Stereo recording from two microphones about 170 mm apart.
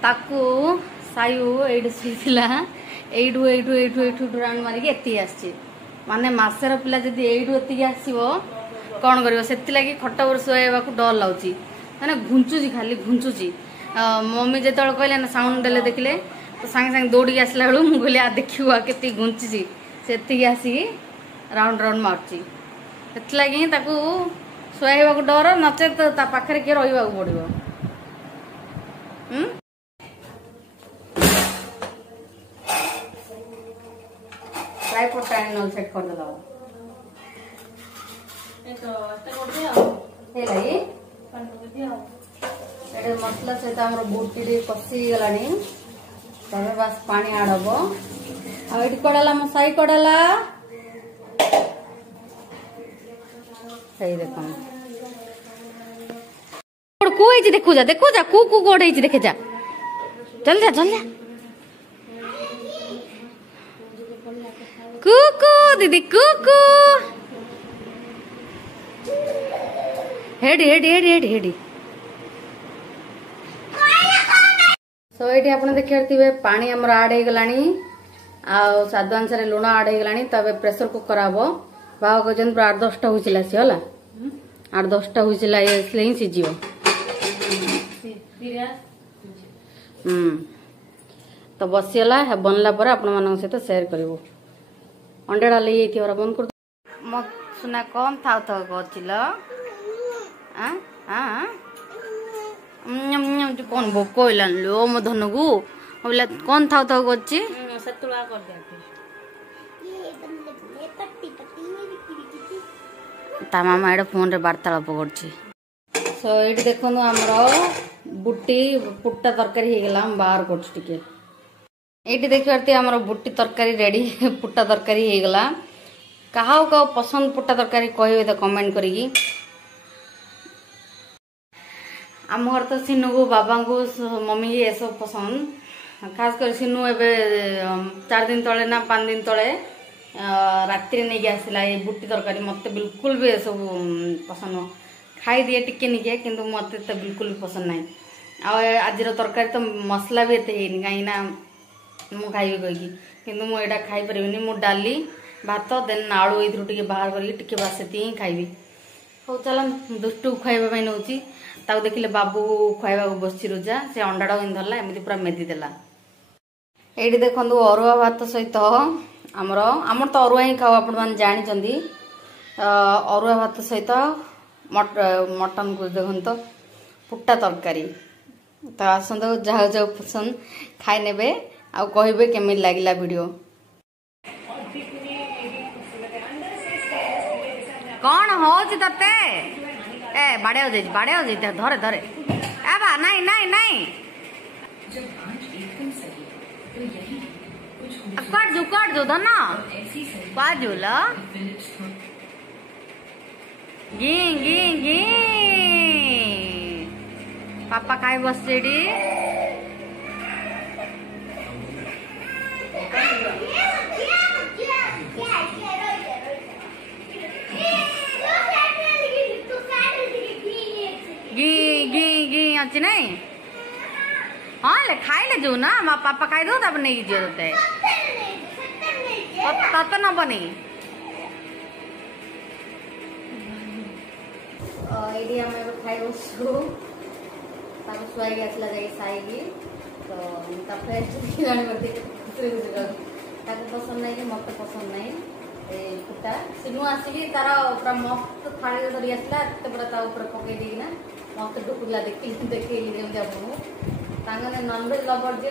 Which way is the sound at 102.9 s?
15° left (ahead or behind).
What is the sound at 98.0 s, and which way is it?
A woman's voice, 10° left (ahead or behind).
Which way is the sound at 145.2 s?
5° left (ahead or behind).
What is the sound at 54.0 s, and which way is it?
A woman's voice, 10° right (ahead or behind).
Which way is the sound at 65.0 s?
Centre (ahead or behind).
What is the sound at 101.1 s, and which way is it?
A woman's voice, 10° left (ahead or behind).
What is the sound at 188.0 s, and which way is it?
A woman's voice, 15° left (ahead or behind).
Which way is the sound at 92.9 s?
Centre (ahead or behind).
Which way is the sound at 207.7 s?
10° left (ahead or behind).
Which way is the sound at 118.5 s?
35° right (ahead or behind).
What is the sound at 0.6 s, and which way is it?
A woman's voice, 5° left (ahead or behind).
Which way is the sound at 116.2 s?
35° right (ahead or behind).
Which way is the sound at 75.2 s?
5° right (ahead or behind).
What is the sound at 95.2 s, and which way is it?
A woman's voice, 5° right (ahead or behind).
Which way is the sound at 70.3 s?
Centre (ahead or behind).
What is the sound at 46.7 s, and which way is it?
A woman's voice, 25° right (ahead or behind).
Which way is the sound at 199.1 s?
15° left (ahead or behind).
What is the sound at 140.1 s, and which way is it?
A woman's voice, 15° left (ahead or behind).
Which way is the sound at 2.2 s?
5° right (ahead or behind).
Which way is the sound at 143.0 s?
10° left (ahead or behind).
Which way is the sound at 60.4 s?
5° left (ahead or behind).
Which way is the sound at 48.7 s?
30° right (ahead or behind).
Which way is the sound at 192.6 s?
15° left (ahead or behind).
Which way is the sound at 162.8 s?
5° left (ahead or behind).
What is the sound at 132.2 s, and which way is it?
A woman's voice, 10° left (ahead or behind).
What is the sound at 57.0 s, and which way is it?
A woman's voice, 10° left (ahead or behind).